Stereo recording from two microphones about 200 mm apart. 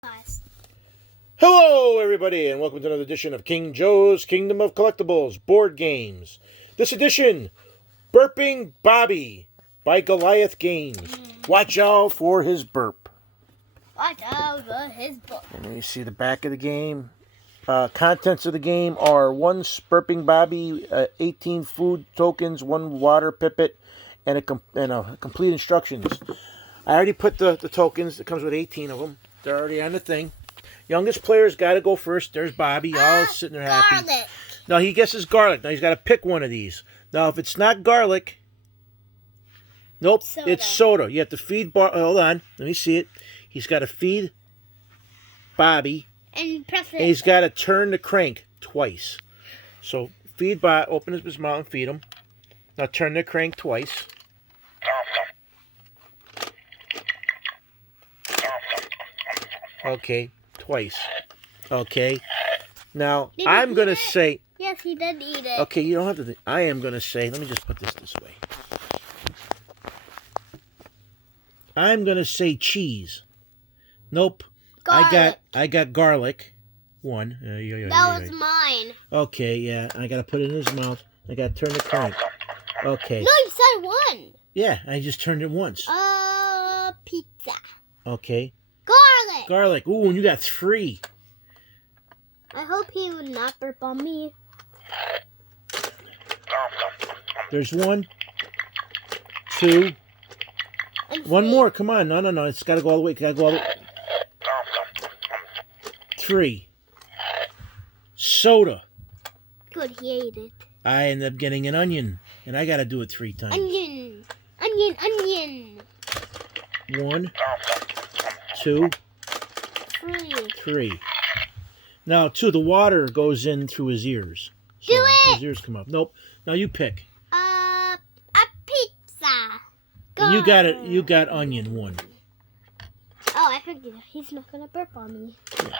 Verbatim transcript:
Hello, everybody, and welcome to another edition of King Joe's Kingdom of Collectibles Board Games. This edition, Burping Bobby by Goliath Games. Mm. Watch out for his burp. Watch out for his burp. And then you see the back of the game. Uh, contents of the game are one Burping Bobby, uh, eighteen food tokens, one water pipette, and a, com and a complete instructions. I already put the, the tokens. It comes with eighteen of them. They're already on the thing. Youngest player's got to go first. There's Bobby, all uh, sitting there happy. Garlic. No, he guesses garlic. Now he's got to pick one of these. Now, if it's not garlic, nope, soda. It's soda. You have to feed Bar. Hold on, let me see it. He's got to feed Bobby, and, press and he's got to turn the crank twice. So feed Bobby. Open his mouth and feed him. Now turn the crank twice. Okay. Twice. Okay. Now, did I'm going to say... Yes, he did eat it. Okay, you don't have to... Think. I am going to say... Let me just put this this way. I'm going to say cheese. Nope. Garlic. I got I got garlic. One. Uh, yeah, yeah, that yeah, was yeah. mine. Okay, yeah. I got to put it in his mouth. I got to turn the crank. Okay. No, you said one. Yeah, I just turned it once. Uh, pizza. Okay. Garlic. Garlic. Ooh, and you got three. I hope he would not burp on me. There's one. Two. And one three. More. Come on. No, no, no. It's got to go all the way. Got to go all the way. Three. Soda. Good, he ate it. I ended up getting an onion, and I got to do it three times. Onion. Onion, onion. One. Two, three. Three. Now, two, the water goes in through his ears. So Do it! His ears come up. Nope. Now you pick. Uh, a pizza. Go. And you got it. You got onion one. Oh, I forget. He's not gonna burp on me. Yeah.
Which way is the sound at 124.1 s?
35° left (ahead or behind).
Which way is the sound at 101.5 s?
25° left (ahead or behind).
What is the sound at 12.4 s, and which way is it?
A child's voice, 25° left (ahead or behind).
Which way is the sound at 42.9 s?
90° left.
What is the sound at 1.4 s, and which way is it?
Speech, 35° left (ahead or behind).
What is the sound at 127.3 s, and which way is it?
Child singing, 30° left (ahead or behind).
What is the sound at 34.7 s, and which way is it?
Speech, 5° left (ahead or behind).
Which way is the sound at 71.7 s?
45° left (ahead or behind).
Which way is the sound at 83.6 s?
25° left (ahead or behind).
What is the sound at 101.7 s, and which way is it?
Speech, 35° left (ahead or behind).